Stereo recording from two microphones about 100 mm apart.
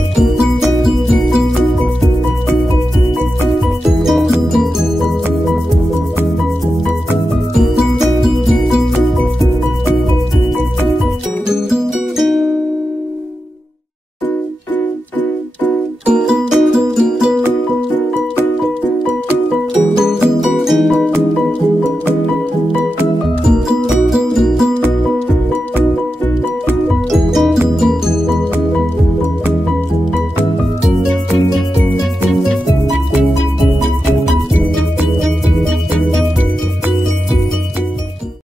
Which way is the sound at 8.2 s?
Centre (ahead or behind).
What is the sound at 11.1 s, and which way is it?
Music, 5° right (ahead or behind).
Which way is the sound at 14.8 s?
15° left (ahead or behind).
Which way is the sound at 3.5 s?
Centre (ahead or behind).